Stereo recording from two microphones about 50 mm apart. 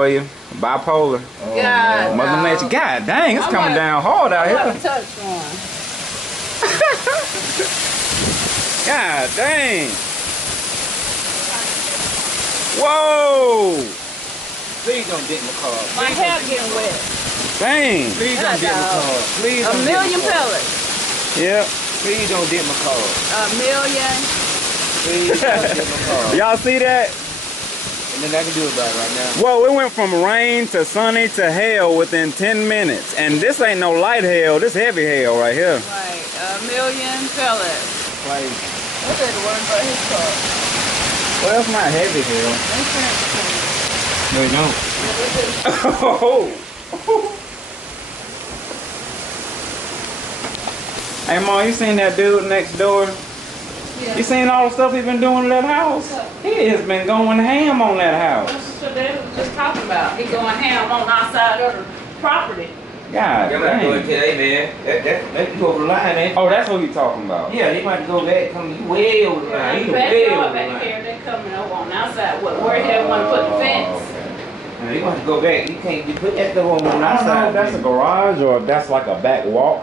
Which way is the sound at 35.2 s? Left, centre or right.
Centre.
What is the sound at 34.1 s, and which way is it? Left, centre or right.
Speech, left.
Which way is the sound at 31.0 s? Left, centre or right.
Centre.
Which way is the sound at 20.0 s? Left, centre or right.
Centre.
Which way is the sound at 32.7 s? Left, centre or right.
Left.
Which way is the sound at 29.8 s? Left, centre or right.
Centre.